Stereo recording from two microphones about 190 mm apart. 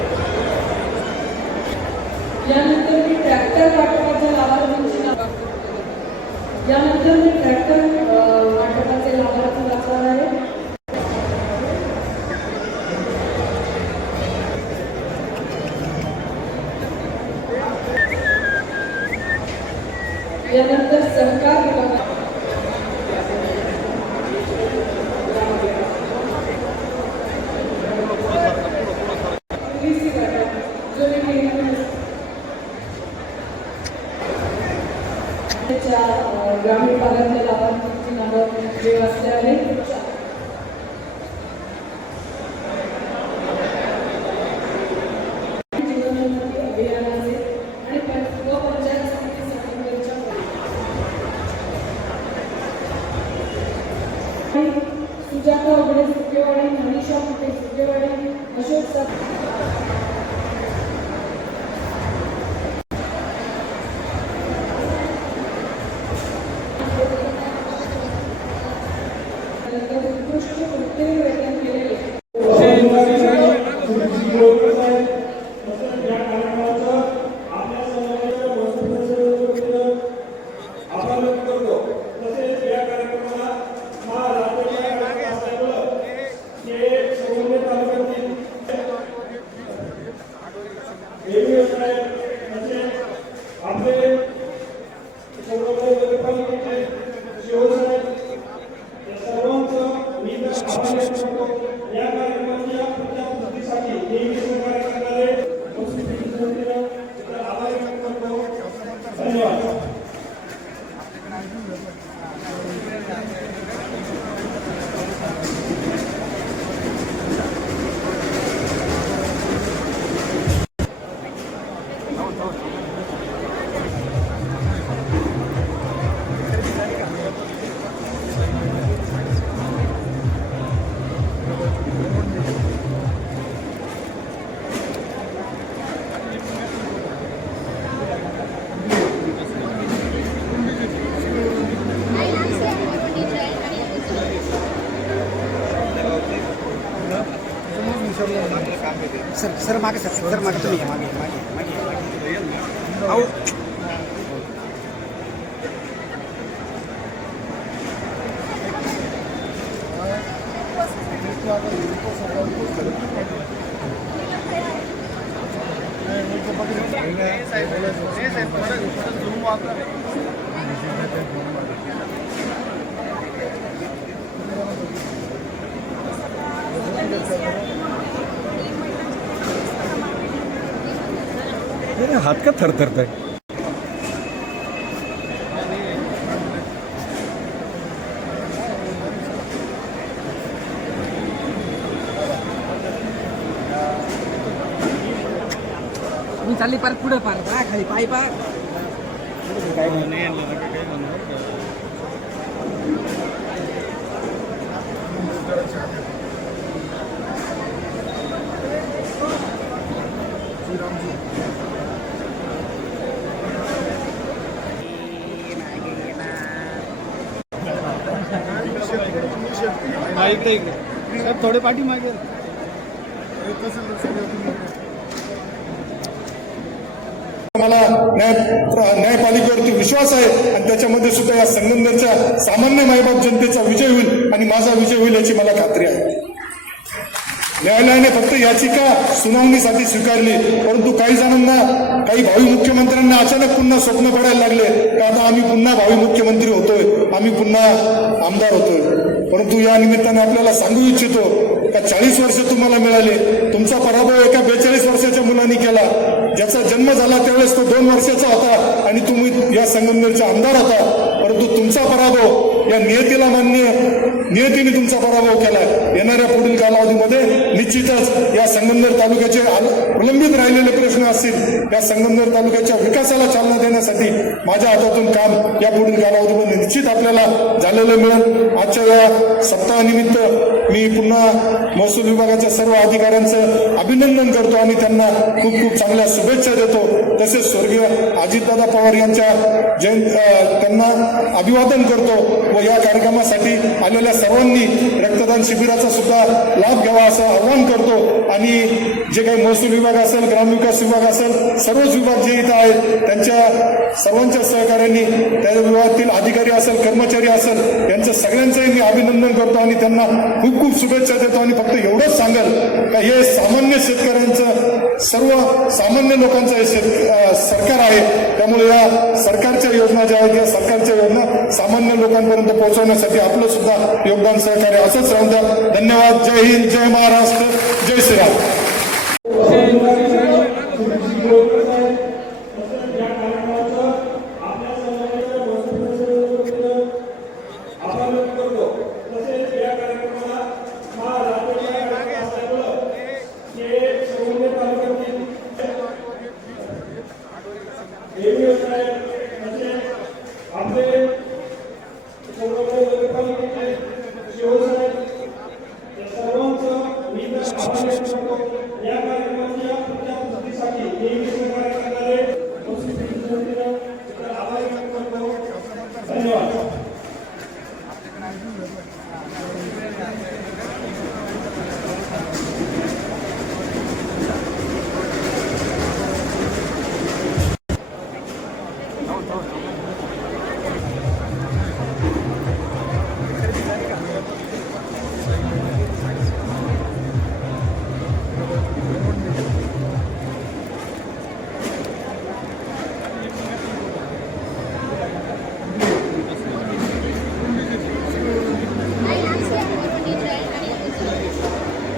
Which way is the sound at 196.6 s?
15° right (ahead or behind).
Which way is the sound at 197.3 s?
25° right (ahead or behind).